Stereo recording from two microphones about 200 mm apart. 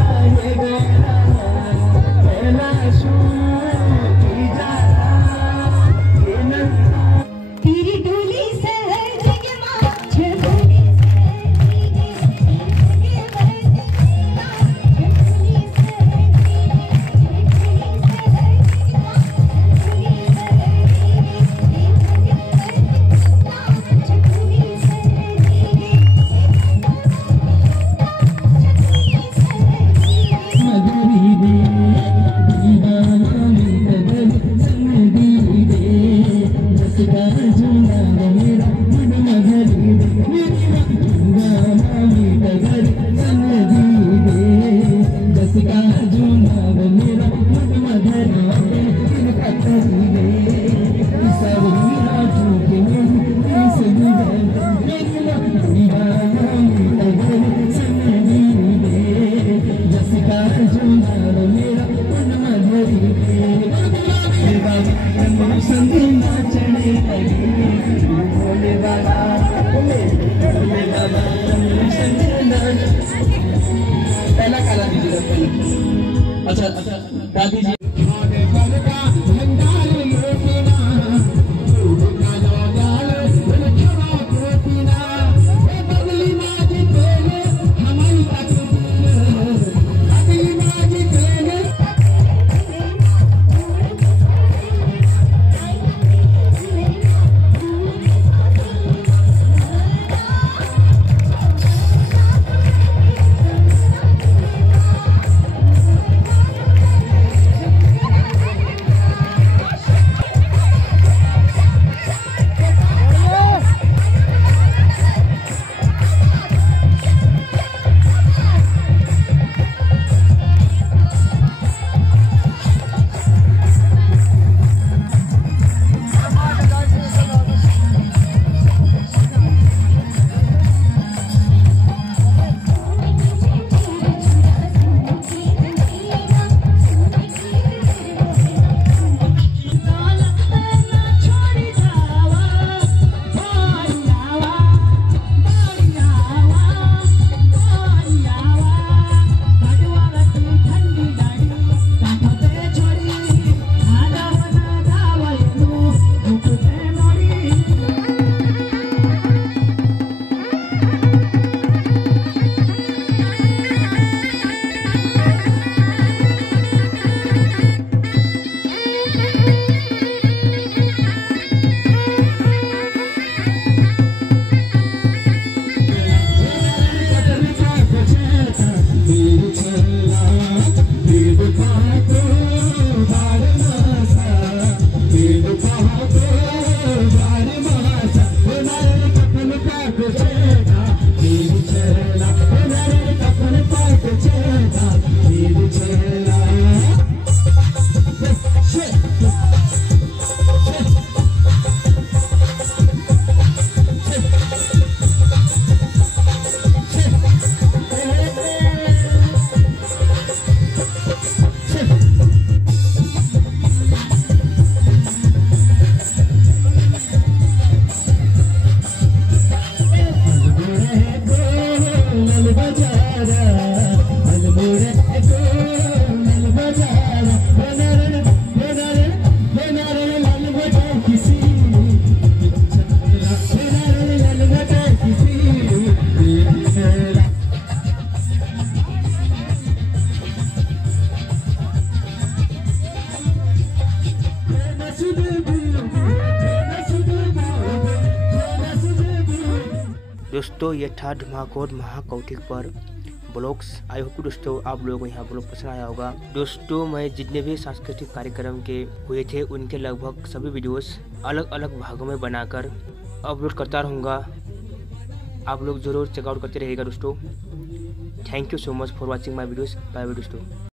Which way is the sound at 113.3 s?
35° left (ahead or behind).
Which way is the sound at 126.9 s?
45° left (ahead or behind).